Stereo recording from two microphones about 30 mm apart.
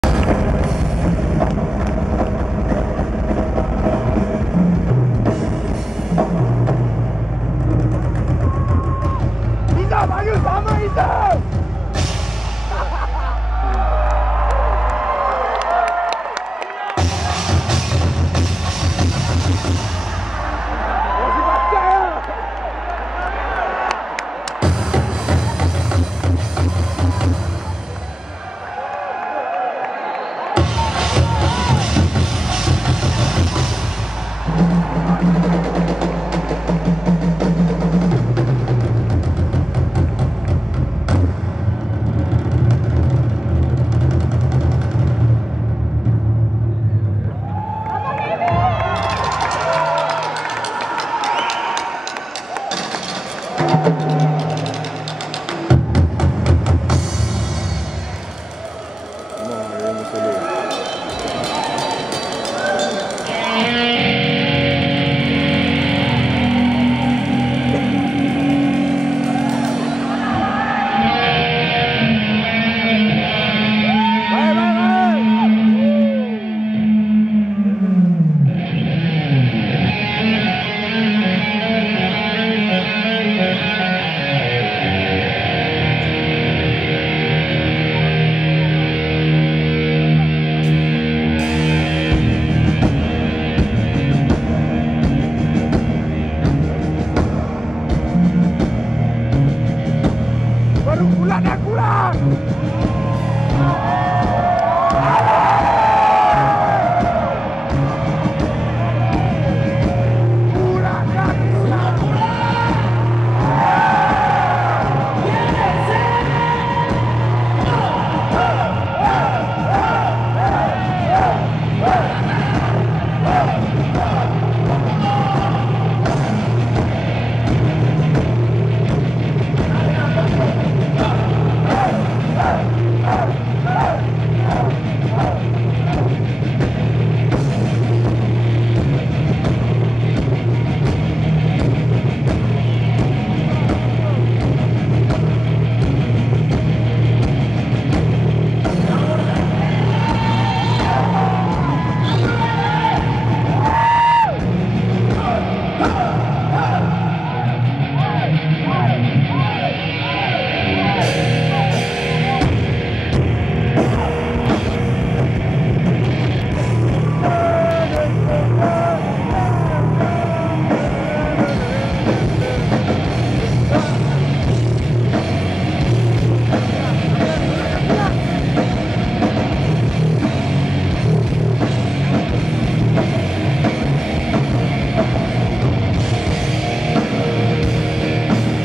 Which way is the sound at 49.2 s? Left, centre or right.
Centre.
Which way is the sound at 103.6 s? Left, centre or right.
Right.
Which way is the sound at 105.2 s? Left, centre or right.
Centre.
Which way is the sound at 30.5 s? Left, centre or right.
Centre.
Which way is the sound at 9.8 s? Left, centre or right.
Centre.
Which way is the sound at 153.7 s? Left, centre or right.
Right.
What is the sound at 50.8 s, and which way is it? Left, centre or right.
Crowd, centre.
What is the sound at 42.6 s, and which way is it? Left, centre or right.
Vehicle, right.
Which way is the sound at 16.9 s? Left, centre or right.
Centre.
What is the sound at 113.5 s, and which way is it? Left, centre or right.
Vehicle, right.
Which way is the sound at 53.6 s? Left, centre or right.
Right.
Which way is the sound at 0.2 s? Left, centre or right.
Right.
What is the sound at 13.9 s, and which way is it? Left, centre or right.
Music, centre.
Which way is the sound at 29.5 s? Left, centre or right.
Centre.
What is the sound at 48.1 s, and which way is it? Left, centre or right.
Run, centre.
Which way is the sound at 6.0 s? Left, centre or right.
Centre.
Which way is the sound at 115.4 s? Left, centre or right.
Right.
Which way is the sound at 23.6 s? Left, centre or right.
Centre.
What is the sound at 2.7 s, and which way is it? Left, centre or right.
Vehicle, right.